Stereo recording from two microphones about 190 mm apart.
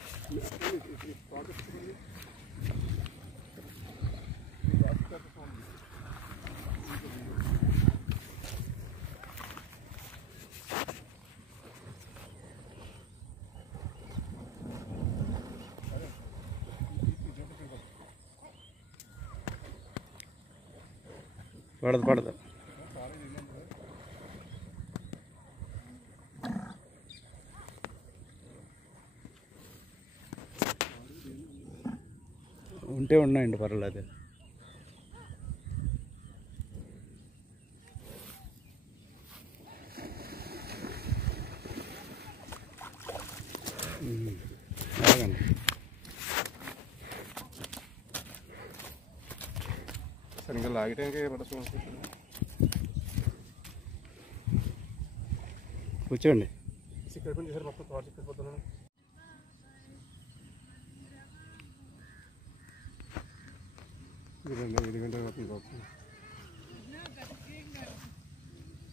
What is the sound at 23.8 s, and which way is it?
Boat, 30° right (ahead or behind).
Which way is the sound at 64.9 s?
55° left (ahead or behind).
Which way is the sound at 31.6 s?
20° left (ahead or behind).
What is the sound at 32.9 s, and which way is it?
A man's voice, 5° left (ahead or behind).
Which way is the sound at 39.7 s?
50° right (ahead or behind).